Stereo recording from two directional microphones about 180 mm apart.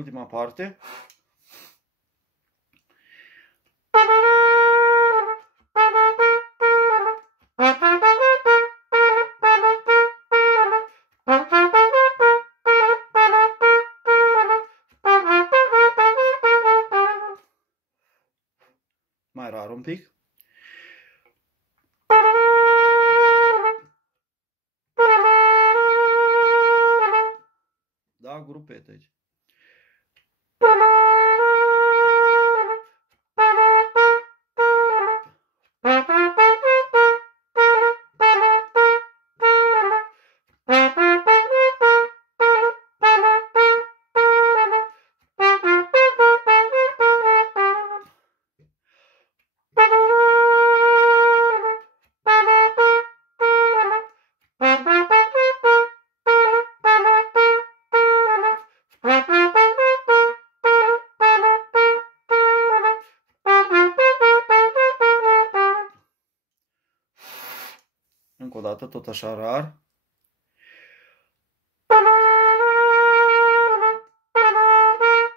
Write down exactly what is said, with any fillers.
Ultima parte. Mai rar un pic. Da, grupete aici. Încă o dată, tot așa rar.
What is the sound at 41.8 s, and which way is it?
Music, 25° right (ahead or behind).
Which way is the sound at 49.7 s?
30° right (ahead or behind).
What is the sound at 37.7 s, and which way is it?
Trumpet, 25° right (ahead or behind).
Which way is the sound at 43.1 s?
30° right (ahead or behind).